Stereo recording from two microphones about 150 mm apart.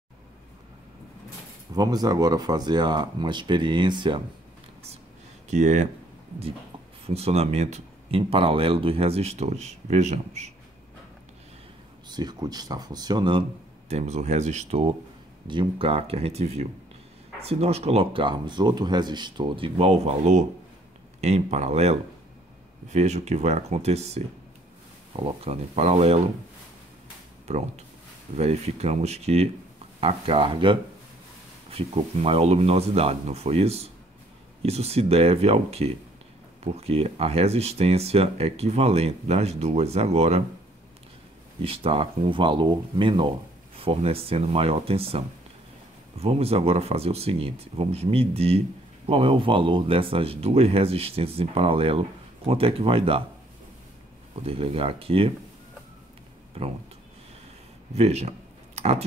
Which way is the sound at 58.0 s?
45° right (ahead or behind).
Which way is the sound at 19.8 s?
45° right (ahead or behind).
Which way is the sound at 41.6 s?
40° right (ahead or behind).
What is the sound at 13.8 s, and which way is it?
Speech, 45° right (ahead or behind).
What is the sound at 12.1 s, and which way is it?
Speech, 30° right (ahead or behind).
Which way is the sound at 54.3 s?
40° right (ahead or behind).